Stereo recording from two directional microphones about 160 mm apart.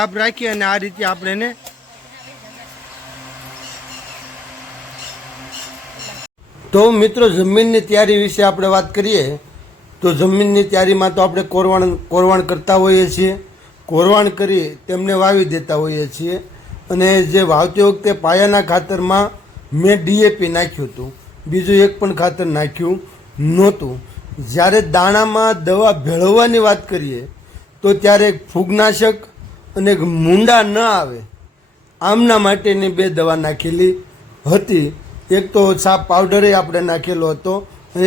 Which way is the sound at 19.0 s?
20° left (ahead or behind).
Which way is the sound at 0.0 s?
5° left (ahead or behind).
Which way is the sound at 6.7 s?
15° left (ahead or behind).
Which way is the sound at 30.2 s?
5° left (ahead or behind).